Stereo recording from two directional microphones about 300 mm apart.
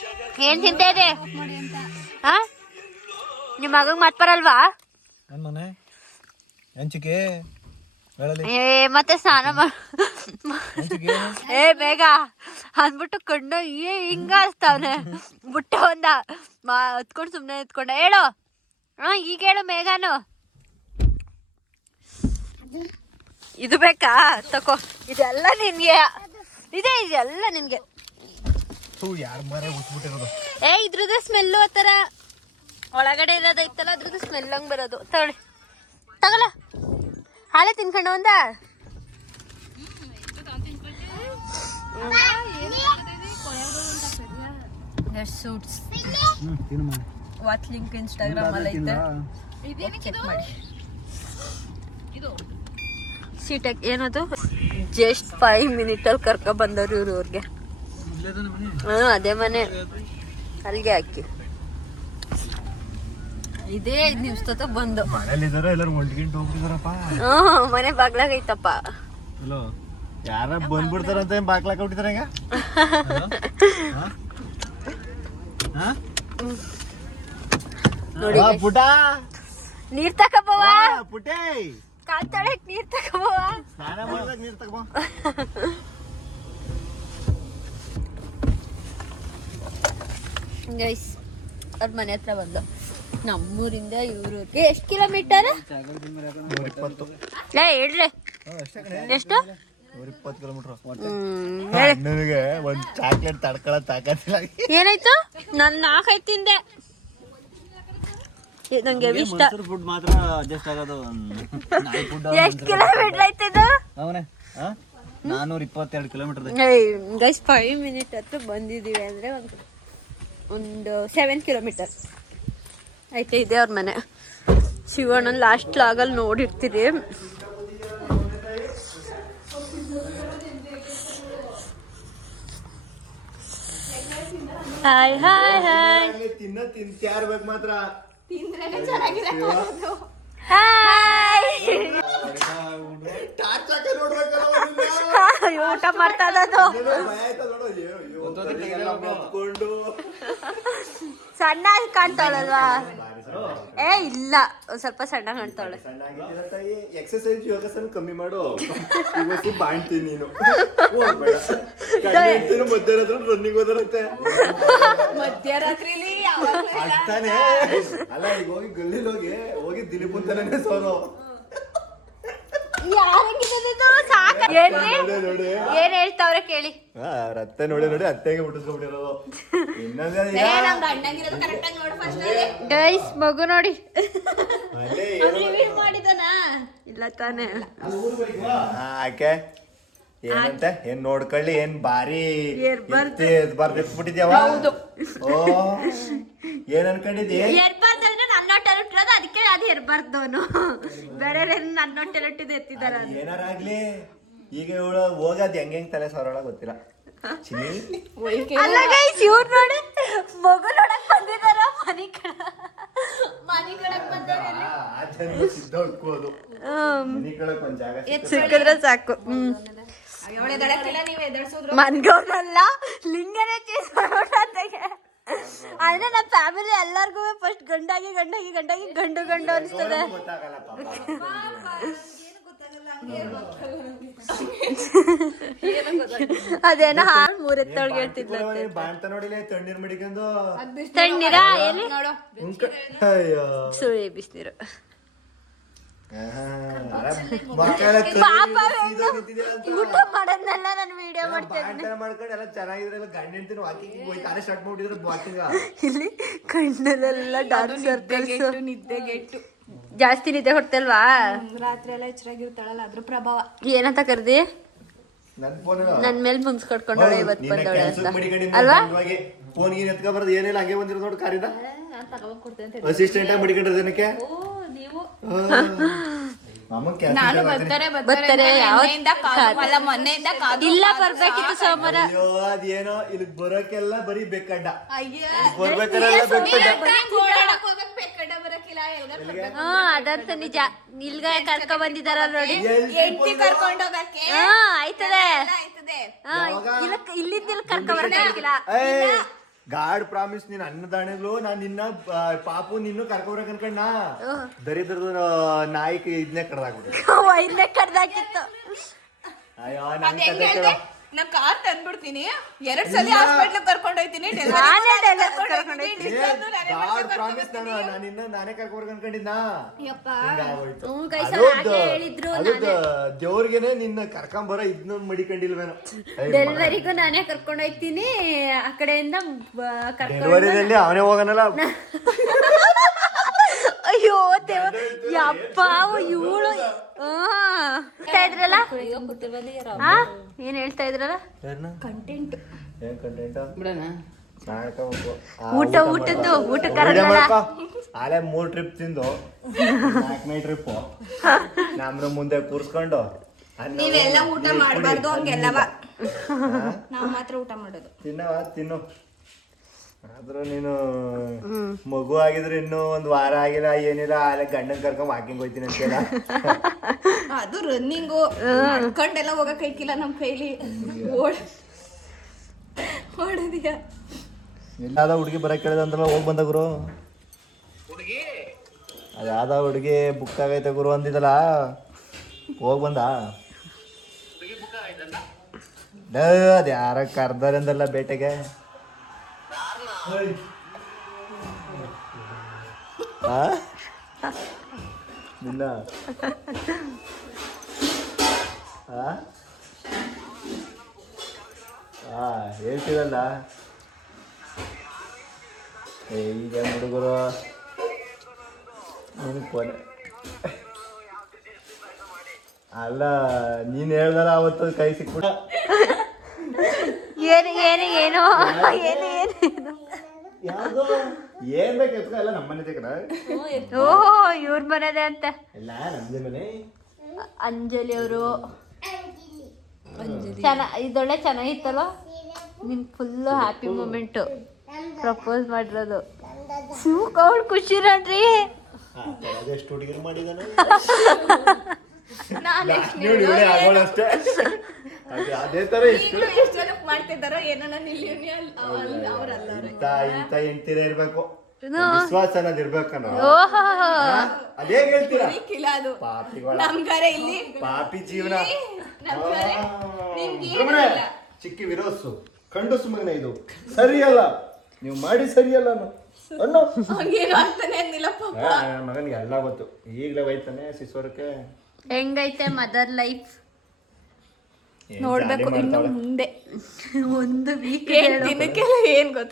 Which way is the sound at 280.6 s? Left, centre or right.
Centre.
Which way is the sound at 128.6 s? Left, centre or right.
Centre.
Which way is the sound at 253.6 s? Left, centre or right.
Left.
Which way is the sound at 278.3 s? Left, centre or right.
Centre.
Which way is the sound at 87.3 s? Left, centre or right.
Centre.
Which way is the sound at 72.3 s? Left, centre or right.
Centre.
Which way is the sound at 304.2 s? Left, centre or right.
Centre.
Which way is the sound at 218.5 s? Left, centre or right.
Centre.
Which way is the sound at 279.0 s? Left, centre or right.
Centre.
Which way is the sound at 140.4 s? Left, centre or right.
Centre.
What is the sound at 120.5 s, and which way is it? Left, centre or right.
A woman's voice, centre.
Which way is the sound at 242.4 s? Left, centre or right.
Left.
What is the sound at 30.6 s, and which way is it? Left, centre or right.
A woman's voice, left.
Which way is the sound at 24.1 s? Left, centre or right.
Centre.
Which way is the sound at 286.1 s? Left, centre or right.
Centre.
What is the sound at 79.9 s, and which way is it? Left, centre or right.
Speech, centre.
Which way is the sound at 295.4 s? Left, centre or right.
Right.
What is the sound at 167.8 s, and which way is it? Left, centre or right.
Chuckle, centre.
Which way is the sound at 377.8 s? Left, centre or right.
Centre.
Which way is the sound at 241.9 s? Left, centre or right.
Centre.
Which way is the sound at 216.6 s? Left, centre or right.
Centre.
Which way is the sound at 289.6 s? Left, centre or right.
Centre.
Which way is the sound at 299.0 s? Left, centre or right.
Right.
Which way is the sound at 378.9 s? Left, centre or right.
Centre.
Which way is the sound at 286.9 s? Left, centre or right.
Centre.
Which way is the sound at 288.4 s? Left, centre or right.
Centre.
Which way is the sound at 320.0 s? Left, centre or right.
Centre.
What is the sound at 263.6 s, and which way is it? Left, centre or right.
Speech, centre.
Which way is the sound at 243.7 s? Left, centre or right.
Centre.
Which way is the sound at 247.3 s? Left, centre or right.
Left.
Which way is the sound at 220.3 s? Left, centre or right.
Right.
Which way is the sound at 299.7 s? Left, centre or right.
Centre.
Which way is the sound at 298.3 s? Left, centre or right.
Centre.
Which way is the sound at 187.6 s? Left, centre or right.
Centre.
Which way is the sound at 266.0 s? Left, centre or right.
Centre.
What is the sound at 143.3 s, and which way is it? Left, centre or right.
Female singing, right.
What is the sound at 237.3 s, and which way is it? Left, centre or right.
Speech, centre.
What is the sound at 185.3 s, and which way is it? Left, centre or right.
A woman's voice, right.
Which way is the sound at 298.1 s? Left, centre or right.
Right.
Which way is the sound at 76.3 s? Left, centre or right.
Centre.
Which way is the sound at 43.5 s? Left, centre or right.
Left.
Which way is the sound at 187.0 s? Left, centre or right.
Centre.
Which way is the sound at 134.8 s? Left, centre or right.
Centre.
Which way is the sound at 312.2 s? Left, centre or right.
Centre.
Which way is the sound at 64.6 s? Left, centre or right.
Centre.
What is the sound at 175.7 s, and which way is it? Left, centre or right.
A woman's voice, centre.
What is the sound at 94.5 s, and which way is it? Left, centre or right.
A woman's voice, centre.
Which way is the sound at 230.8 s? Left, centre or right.
Centre.